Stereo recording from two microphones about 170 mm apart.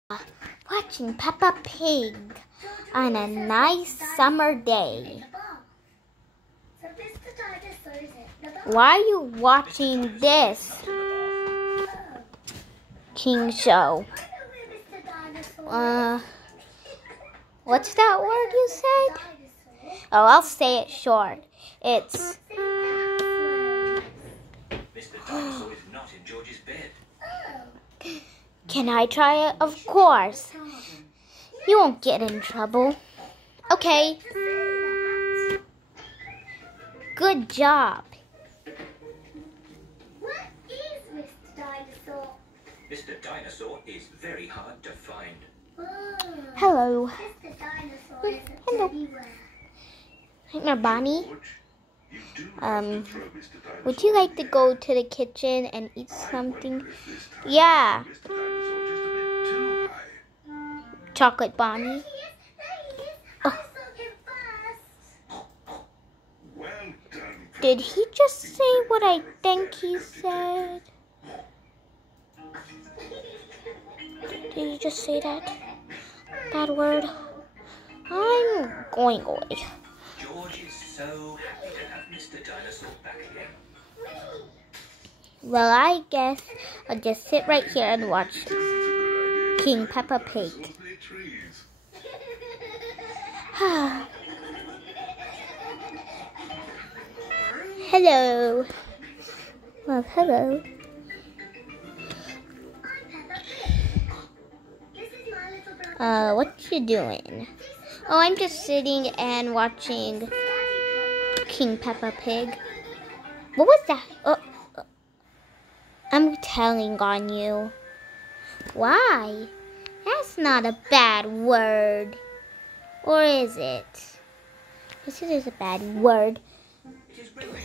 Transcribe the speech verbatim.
Watching Peppa Pig on a nice summer day. Why are you watching this King show? Uh, what's that word you said? Oh, I'll say it short. It's Mister Dinosaur is not in George's bed. Can I try it? Of course. You won't get in trouble. Okay. Good job. What is Mister Dinosaur? Mister Dinosaur is very hard to find. Oh, hello. Mister Dinosaur is hello. Everywhere. Hi, Bonnie. Um, would you like to go to the kitchen and eat something? Yeah. Chocolate Bonnie. Oh. Did he just say what I think he said? Did he just say that bad word? I'm going away. George is so happy to have Mister Dinosaur back again. Well, I guess I'll just sit right here and watch King Peppa Pig. Hello. Well, hello. Uh, what you doing? Oh, I'm just sitting and watching King Peppa Pig. What was that? Oh, oh. I'm telling on you. Why? That's not a bad word. Or is it? This is a bad word.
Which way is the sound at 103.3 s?
Centre (ahead or behind).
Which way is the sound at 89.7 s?
10° right (ahead or behind).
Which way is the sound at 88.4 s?
40° right (ahead or behind).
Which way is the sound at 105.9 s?
5° right (ahead or behind).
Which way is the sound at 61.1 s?
Centre (ahead or behind).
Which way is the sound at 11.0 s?
30° right (ahead or behind).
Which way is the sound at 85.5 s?
5° right (ahead or behind).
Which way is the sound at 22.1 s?
25° right (ahead or behind).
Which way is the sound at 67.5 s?
5° left (ahead or behind).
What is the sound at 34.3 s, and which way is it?
Music, 60° right (ahead or behind).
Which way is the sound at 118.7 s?
5° left (ahead or behind).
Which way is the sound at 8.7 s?
10° left (ahead or behind).